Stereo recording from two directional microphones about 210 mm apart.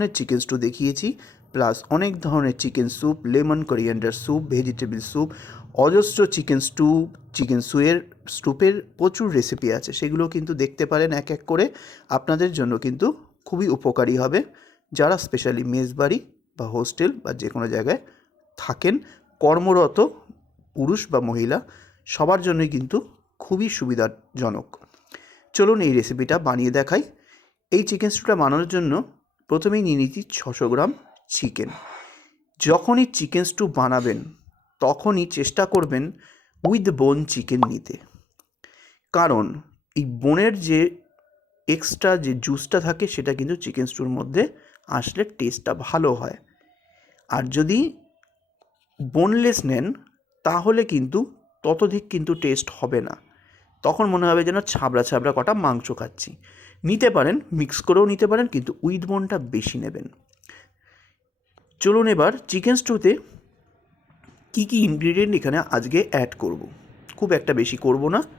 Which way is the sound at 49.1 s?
10° left (ahead or behind).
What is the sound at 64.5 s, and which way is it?
Speech, 10° left (ahead or behind).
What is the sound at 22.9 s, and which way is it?
Speech, 10° left (ahead or behind).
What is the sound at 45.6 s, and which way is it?
Speech, 10° left (ahead or behind).